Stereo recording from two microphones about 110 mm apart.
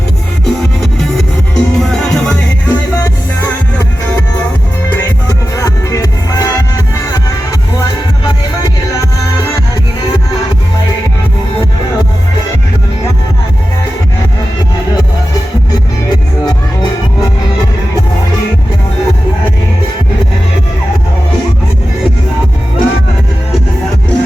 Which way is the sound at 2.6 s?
25° left (ahead or behind).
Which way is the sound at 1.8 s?
5° left (ahead or behind).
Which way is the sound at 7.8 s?
35° left (ahead or behind).